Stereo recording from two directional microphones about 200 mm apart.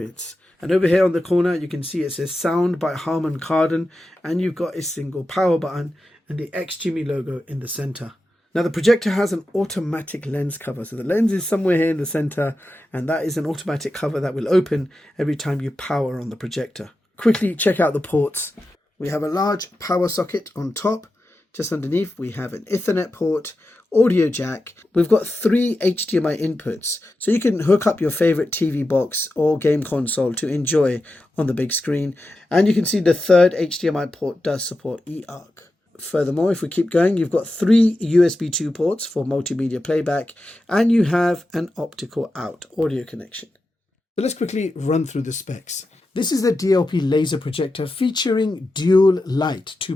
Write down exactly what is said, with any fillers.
bits. And over here on the corner, you can see it says Sound by Harman Kardon, and you've got a single power button and the X G M E logo in the center. Now the projector has an automatic lens cover. So the lens is somewhere here in the center, and that is an automatic cover that will open every time you power on the projector. Quickly check out the ports. We have a large power socket on top. Just underneath we have an Ethernet port, audio jack. We've got three H D M I inputs, so you can hook up your favorite T V box or game console to enjoy on the big screen. And you can see the third H D M I port does support eARC. Furthermore, if we keep going, you've got three U S B two ports for multimedia playback, and you have an optical out audio connection. So let's quickly run through the specs. This is the D L P laser projector featuring dual light two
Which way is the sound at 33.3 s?
5° left (ahead or behind).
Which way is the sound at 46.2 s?
20° left (ahead or behind).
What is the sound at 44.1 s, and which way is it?
Speech, 35° left (ahead or behind).